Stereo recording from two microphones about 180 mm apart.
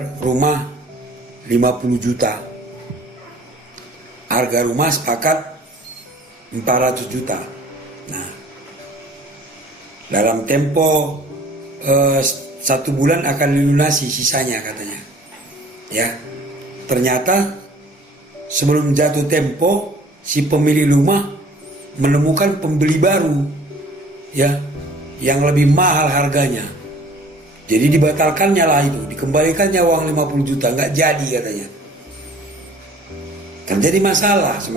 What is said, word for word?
rumah lima puluh juta, harga rumah sepakat empat ratus juta. Nah, dalam tempo eh, satu bulan akan dilunasi sisanya katanya. Ya, ternyata sebelum jatuh tempo si pemilik rumah menemukan pembeli baru, ya, yang lebih mahal harganya. Jadi dibatalkannya lah itu, dikembalikannya uang lima puluh juta, nggak jadi katanya. Kan jadi masalah.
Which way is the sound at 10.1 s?
50° right (ahead or behind).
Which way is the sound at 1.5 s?
50° right (ahead or behind).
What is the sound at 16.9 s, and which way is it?
Speech, 50° right (ahead or behind).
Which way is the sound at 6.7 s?
50° right (ahead or behind).